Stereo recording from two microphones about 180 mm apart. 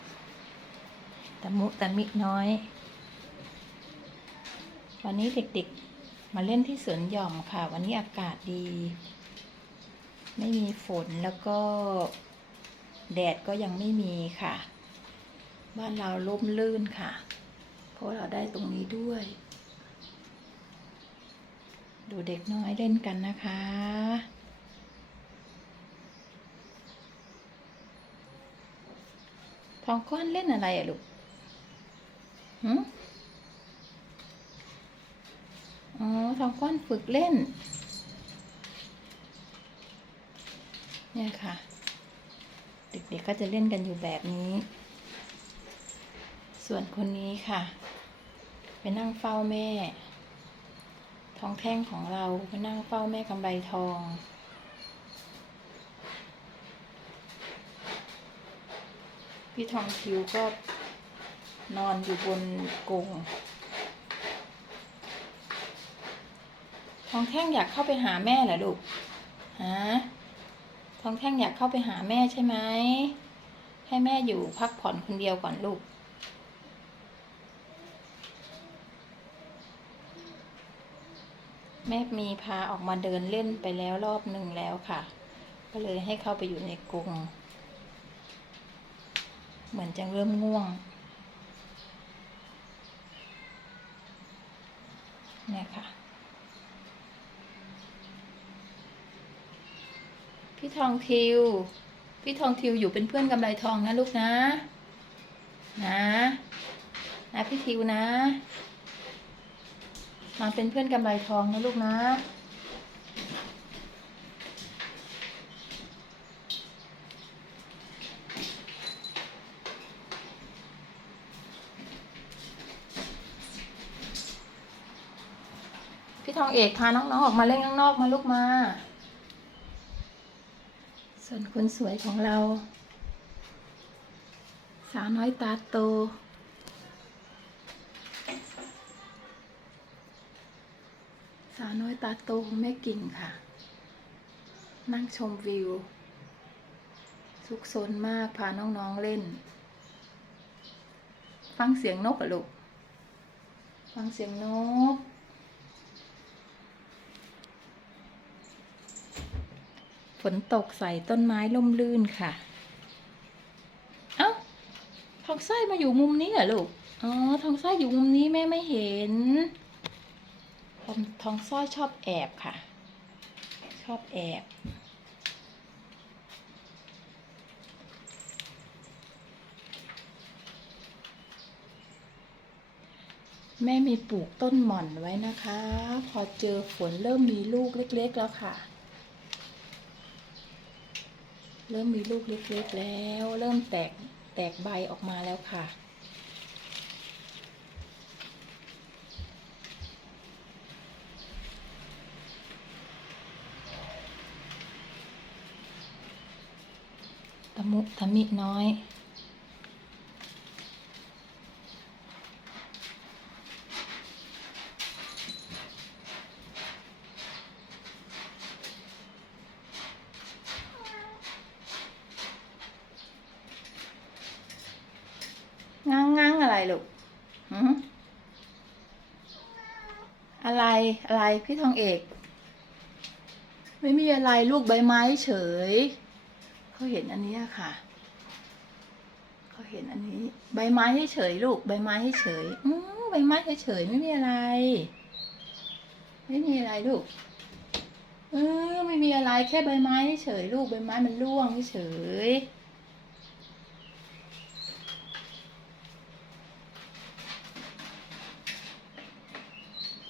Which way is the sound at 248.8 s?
20° right (ahead or behind).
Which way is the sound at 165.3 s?
5° right (ahead or behind).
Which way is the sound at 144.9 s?
15° left (ahead or behind).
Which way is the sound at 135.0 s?
Centre (ahead or behind).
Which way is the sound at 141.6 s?
15° left (ahead or behind).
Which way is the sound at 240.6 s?
15° right (ahead or behind).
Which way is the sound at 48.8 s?
Centre (ahead or behind).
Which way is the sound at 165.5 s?
Centre (ahead or behind).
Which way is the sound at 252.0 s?
10° right (ahead or behind).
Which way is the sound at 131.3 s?
15° right (ahead or behind).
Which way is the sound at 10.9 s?
5° right (ahead or behind).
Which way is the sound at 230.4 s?
10° right (ahead or behind).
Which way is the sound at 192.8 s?
25° right (ahead or behind).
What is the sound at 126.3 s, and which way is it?
A woman's voice, 10° left (ahead or behind).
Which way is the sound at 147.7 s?
15° left (ahead or behind).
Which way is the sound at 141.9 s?
15° left (ahead or behind).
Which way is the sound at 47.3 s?
Centre (ahead or behind).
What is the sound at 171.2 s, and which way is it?
A woman's voice, centre (ahead or behind).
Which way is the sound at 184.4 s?
15° right (ahead or behind).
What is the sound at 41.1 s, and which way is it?
Speech, centre (ahead or behind).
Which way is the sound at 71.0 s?
Centre (ahead or behind).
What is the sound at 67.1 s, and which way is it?
Speech, centre (ahead or behind).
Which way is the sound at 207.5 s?
5° right (ahead or behind).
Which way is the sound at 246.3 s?
20° right (ahead or behind).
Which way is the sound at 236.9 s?
10° right (ahead or behind).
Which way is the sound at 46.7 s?
Centre (ahead or behind).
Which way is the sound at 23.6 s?
Centre (ahead or behind).